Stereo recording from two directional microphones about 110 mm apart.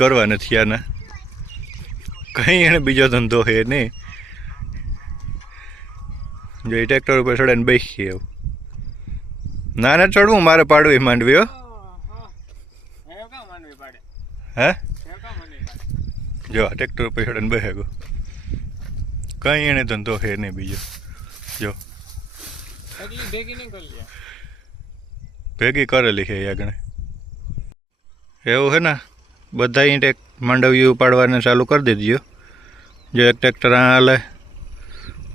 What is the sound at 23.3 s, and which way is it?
Speech, 50° left (ahead or behind).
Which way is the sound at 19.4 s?
5° right (ahead or behind).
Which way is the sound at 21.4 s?
Centre (ahead or behind).